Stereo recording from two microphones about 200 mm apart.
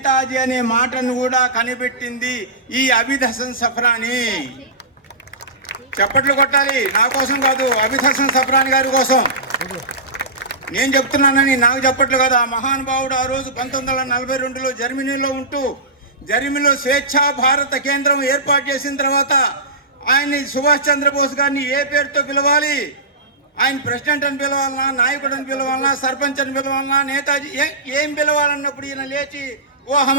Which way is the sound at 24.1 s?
45° left (ahead or behind).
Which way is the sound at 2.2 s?
70° left (ahead or behind).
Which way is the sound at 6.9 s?
45° left (ahead or behind).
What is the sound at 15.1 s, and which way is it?
A man's voice, 45° left (ahead or behind).